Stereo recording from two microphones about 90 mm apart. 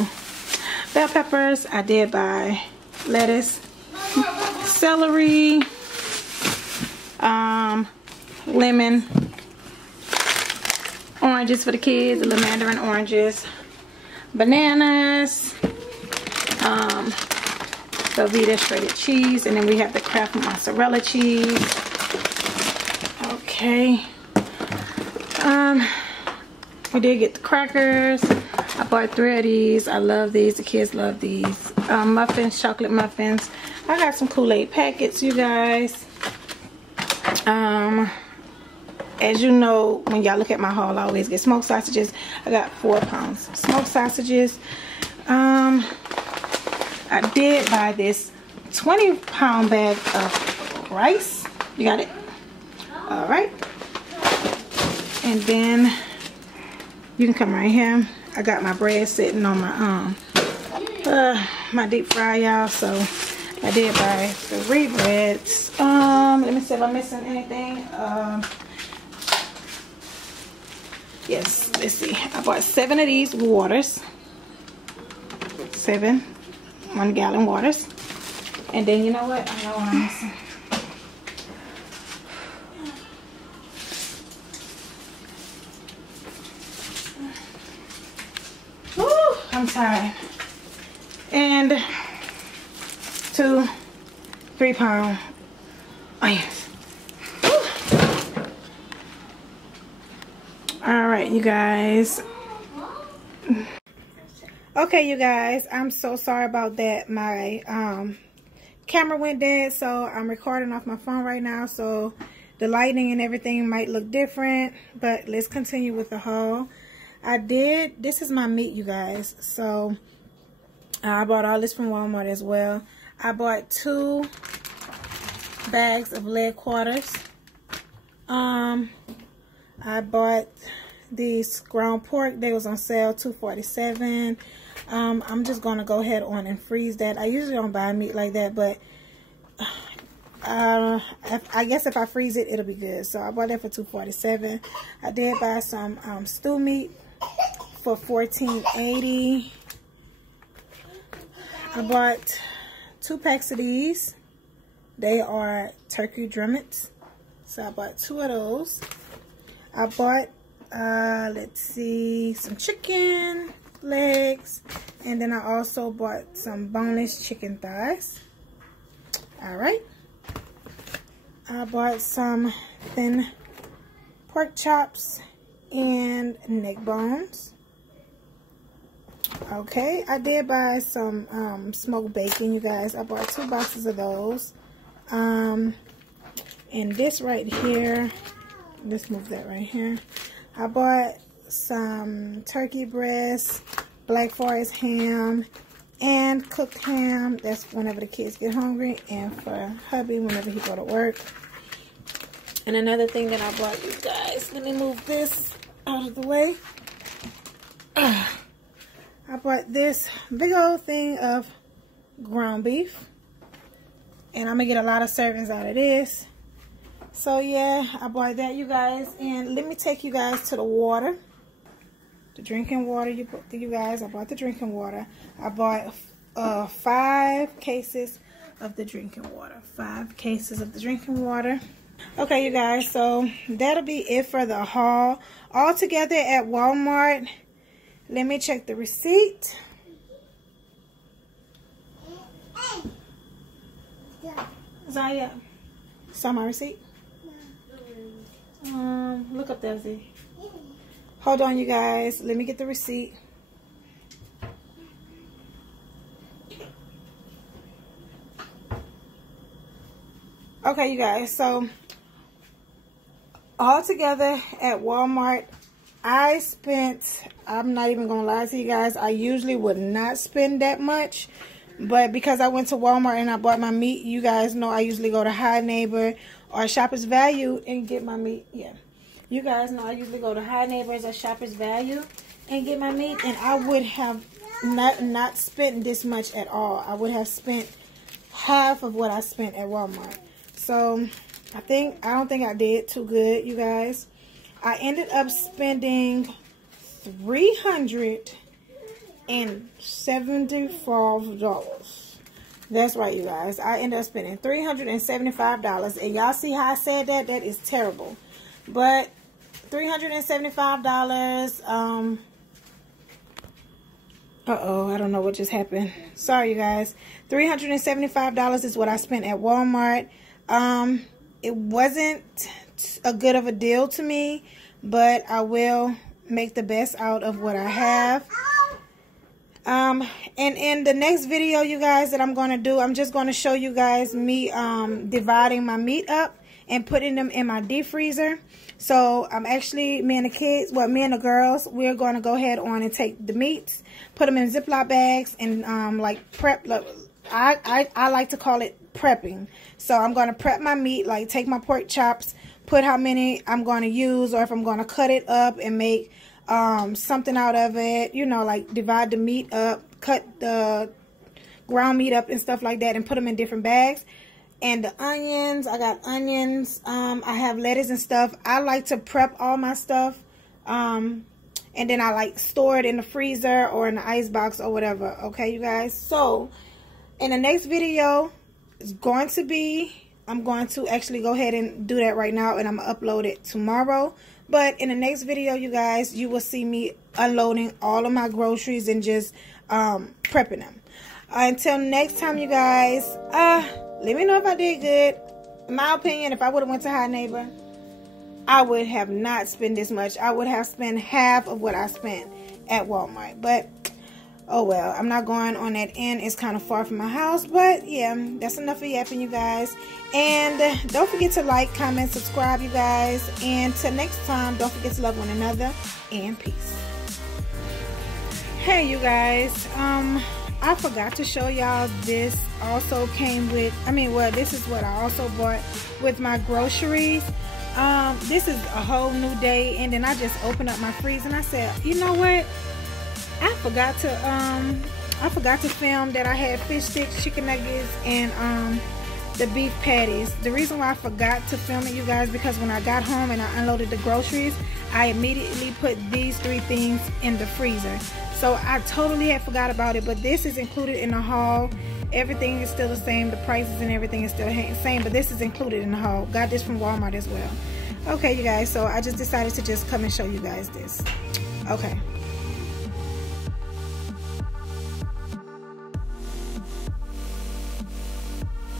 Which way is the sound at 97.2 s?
5° right (ahead or behind).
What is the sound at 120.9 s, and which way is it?
Speech, 60° right (ahead or behind).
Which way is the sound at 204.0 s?
90° right.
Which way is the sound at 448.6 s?
40° left (ahead or behind).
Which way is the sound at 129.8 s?
40° right (ahead or behind).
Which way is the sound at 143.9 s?
75° right (ahead or behind).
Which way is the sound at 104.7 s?
15° right (ahead or behind).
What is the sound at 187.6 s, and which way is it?
Speech, 65° right (ahead or behind).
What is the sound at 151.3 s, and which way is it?
Speech, 50° right (ahead or behind).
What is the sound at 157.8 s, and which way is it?
Speech, 80° right.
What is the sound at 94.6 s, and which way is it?
A woman's voice, 5° right (ahead or behind).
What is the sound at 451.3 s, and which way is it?
Speech, 5° left (ahead or behind).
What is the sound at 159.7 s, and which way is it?
Speech, 45° right (ahead or behind).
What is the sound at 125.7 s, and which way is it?
A woman's voice, 40° right (ahead or behind).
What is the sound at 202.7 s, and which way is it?
Speech, 70° right (ahead or behind).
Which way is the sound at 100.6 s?
Centre (ahead or behind).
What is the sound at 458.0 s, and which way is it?
Speech, 40° left (ahead or behind).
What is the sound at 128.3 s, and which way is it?
Speech, 60° right (ahead or behind).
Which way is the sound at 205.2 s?
60° right (ahead or behind).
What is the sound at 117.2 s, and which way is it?
A woman's voice, 40° right (ahead or behind).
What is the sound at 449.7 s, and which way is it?
Speech, centre (ahead or behind).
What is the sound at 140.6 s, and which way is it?
Speech, 55° right (ahead or behind).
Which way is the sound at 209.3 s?
45° right (ahead or behind).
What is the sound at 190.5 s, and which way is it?
Speech, 45° right (ahead or behind).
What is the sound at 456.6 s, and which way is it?
Speech, centre (ahead or behind).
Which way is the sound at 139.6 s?
60° right (ahead or behind).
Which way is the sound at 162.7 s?
55° right (ahead or behind).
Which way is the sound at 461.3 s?
45° left (ahead or behind).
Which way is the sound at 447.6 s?
15° left (ahead or behind).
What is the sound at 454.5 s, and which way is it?
Speech, 40° left (ahead or behind).